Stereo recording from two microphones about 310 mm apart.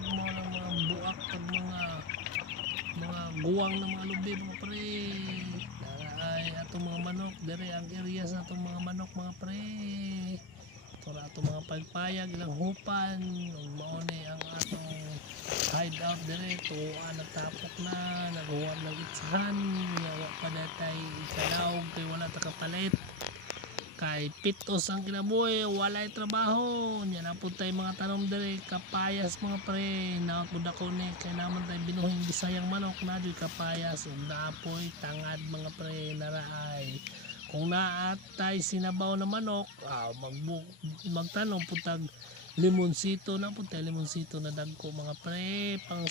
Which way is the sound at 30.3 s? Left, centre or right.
Right.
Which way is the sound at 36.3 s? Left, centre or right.
Right.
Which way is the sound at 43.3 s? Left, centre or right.
Right.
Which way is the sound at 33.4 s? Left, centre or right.
Right.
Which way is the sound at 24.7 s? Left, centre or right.
Right.